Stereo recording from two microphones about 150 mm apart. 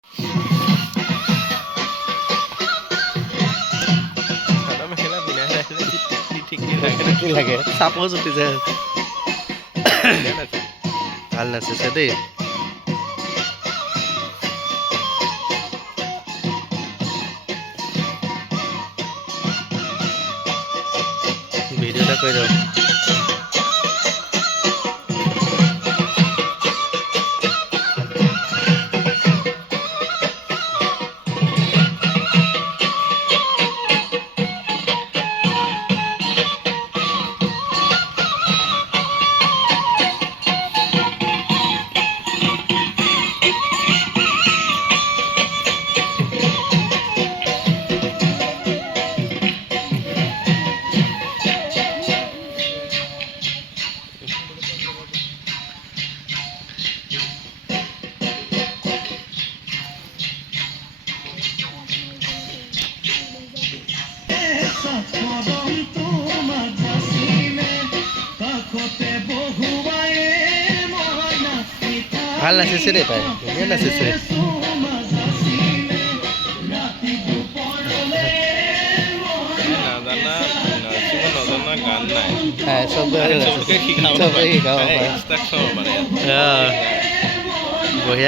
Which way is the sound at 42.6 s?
15° left (ahead or behind).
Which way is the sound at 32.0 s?
10° left (ahead or behind).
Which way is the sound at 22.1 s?
15° right (ahead or behind).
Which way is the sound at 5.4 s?
25° left (ahead or behind).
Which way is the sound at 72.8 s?
20° left (ahead or behind).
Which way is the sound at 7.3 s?
15° left (ahead or behind).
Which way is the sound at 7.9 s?
Centre (ahead or behind).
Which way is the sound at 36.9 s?
5° right (ahead or behind).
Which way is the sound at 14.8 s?
Centre (ahead or behind).